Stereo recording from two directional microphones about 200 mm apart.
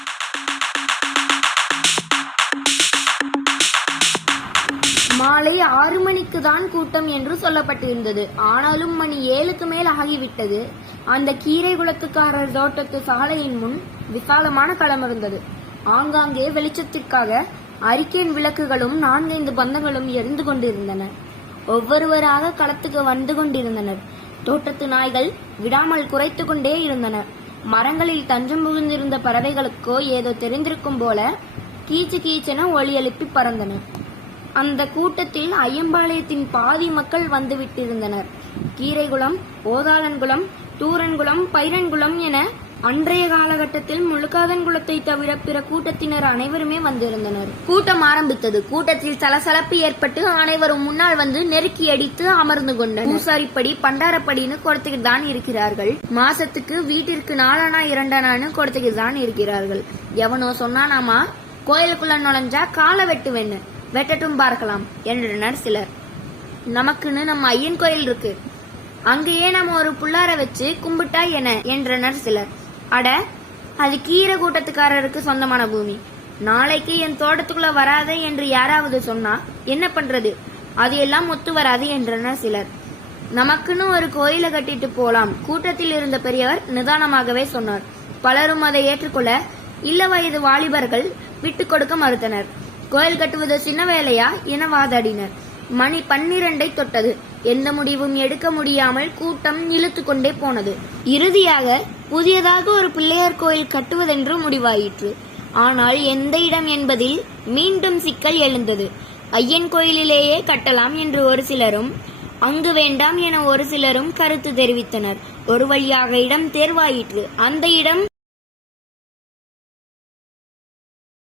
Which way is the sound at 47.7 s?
10° left (ahead or behind).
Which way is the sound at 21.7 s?
25° left (ahead or behind).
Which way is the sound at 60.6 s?
20° left (ahead or behind).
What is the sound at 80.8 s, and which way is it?
A woman's voice, 10° left (ahead or behind).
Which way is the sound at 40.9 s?
25° left (ahead or behind).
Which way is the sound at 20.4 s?
20° left (ahead or behind).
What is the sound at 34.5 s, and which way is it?
A woman's voice, 25° left (ahead or behind).